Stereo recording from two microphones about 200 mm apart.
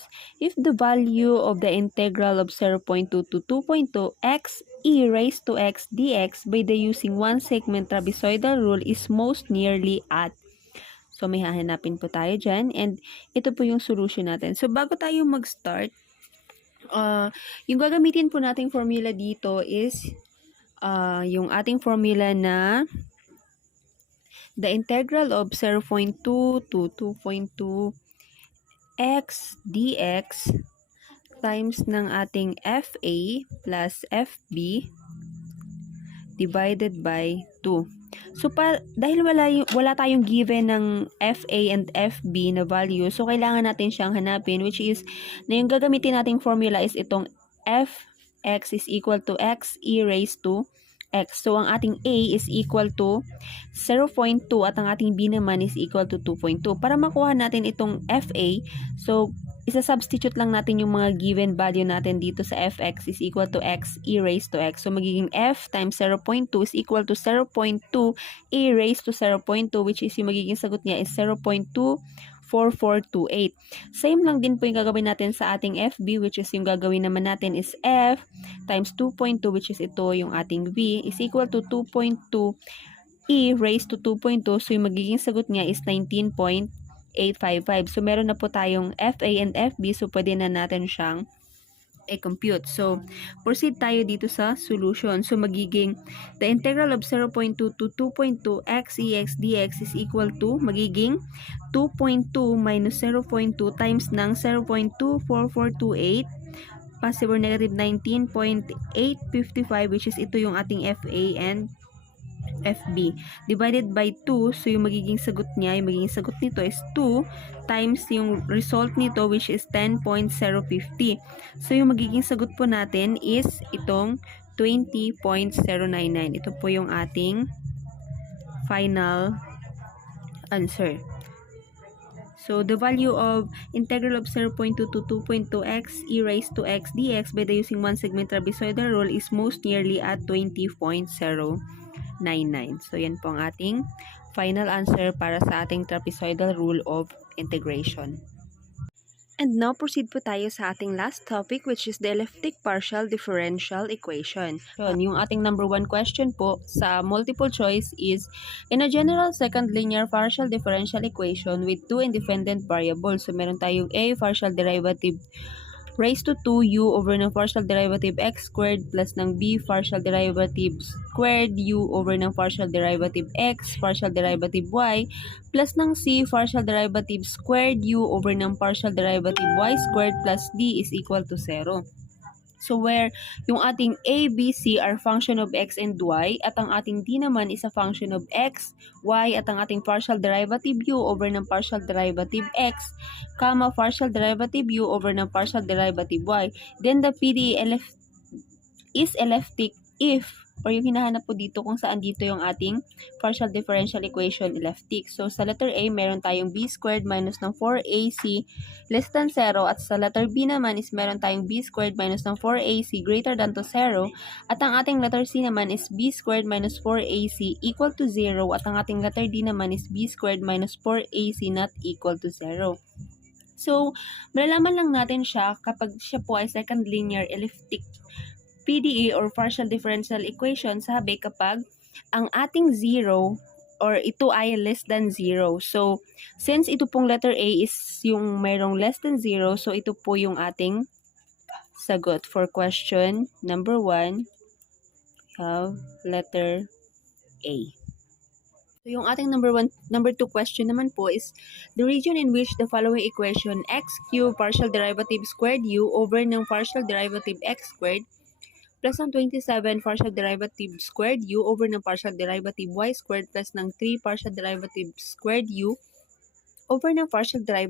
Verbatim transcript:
If the value of the integral of zero point two to two point two x e raised to x dx by the using one segment trapezoidal rule is most nearly at. So, may hahanapin po tayo dyan. And ito po yung solution natin. So, bago tayo mag-start, uh, yung gagamitin po nating formula dito is uh, yung ating formula na the integral of zero point two to two point two x dx times ng ating f a plus f b divided by two. So, pa, dahil wala, yung, wala tayong given ng f a and f b na value, so kailangan natin siyang hanapin, which is, na yung gagamitin nating formula is itong fx is equal to x e raised to x. So, ang ating a is equal to zero point two at ang ating b naman is equal to two point two. Para makuha natin itong f a, so, isa-substitute lang natin yung mga given value natin dito sa fx is equal to x e raised to x. So, magiging f times zero point two is equal to zero point two e raised to zero point two, which is yung magiging sagot niya is zero point two four four two eight. Same lang din po yung gagawin natin sa ating f b, which is yung gagawin naman natin is f times two point two, which is ito yung ating v, is equal to two point two e raised to two point two. So, yung magiging sagot niya is nineteen point eight five five. So, meron na po tayong f a and f b. So, pwede na natin siyang i-compute. So, proceed tayo dito sa solution. So, magiging the integral of zero point two to two point two x e x dx is equal to, magiging two point two minus zero point two times ng zero point two four four two eight positive or negative nineteen point eight five five, which is ito yung ating f a and f b divided by two. So, yung magiging sagot niya, yung magiging sagot nito is two times yung result nito, which is ten point zero five zero. So, yung magiging sagot po natin is itong twenty point zero nine nine. Ito po yung ating final answer. So, the value of integral of zero point two to two point two x e raised to x dx by the using one segment trapezoidal rule is most nearly at twenty point zero nine nine. So, yan po ang ating final answer para sa ating trapezoidal rule of integration. And now, proceed po tayo sa ating last topic, which is the elliptic partial differential equation. So, yung ating number one question po sa multiple choice is, in a general second linear partial differential equation with two independent variables. So, meron tayong a partial derivative raised to two u over ng partial derivative x squared plus ng b partial derivative squared u over ng partial derivative x partial derivative y plus ng c partial derivative squared u over ng partial derivative y squared plus d is equal to zero. So, where yung ating a, b, c are function of x and y at ang ating d naman is a function of x, y at ang ating partial derivative u over ng partial derivative x, comma, partial derivative u over ng partial derivative y. Then, the P D E is elliptic if, or yung hinahanap po dito kung saan dito yung ating partial differential equation elliptic. So, sa letter A, meron tayong b squared minus ng four a c less than zero. At sa letter B naman is meron tayong b squared minus ng four a c greater than to zero. At ang ating letter C naman is b squared minus four a c equal to zero. At ang ating letter D naman is b squared minus four a c not equal to zero. So, malalaman lang natin siya kapag siya po ay second linear elliptic P D E or partial differential equation, sabi kapag ang ating zero or ito ay less than zero. So, since ito pong letter A is yung mayroong less than zero, so ito po yung ating sagot for question number one. Have letter A. So, yung ating number one, number two question naman po is the region in which the following equation x cubed partial derivative squared u over ng partial derivative x squared plus ng twenty-seven partial derivative squared u over ng partial derivative y squared plus ng three partial derivative squared u over ng partial derivative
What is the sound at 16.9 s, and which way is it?
Speech, 40° left (ahead or behind).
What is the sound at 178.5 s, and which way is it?
Speech, 25° left (ahead or behind).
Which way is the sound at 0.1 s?
25° left (ahead or behind).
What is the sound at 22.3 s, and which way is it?
Speech, 40° left (ahead or behind).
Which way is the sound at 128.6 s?
50° left (ahead or behind).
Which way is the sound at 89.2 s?
35° left (ahead or behind).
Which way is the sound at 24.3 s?
35° left (ahead or behind).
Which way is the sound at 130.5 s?
55° left (ahead or behind).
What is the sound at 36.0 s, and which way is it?
Speech, 40° left (ahead or behind).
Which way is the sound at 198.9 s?
30° left (ahead or behind).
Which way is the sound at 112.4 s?
55° left (ahead or behind).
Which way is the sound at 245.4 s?
30° left (ahead or behind).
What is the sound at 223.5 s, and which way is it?
Speech, 30° left (ahead or behind).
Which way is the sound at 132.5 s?
50° left (ahead or behind).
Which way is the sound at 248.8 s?
35° left (ahead or behind).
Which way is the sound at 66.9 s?
35° left (ahead or behind).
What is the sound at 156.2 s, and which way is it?
Speech, 30° left (ahead or behind).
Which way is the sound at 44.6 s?
30° left (ahead or behind).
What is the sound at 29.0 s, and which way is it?
Speech, 40° left (ahead or behind).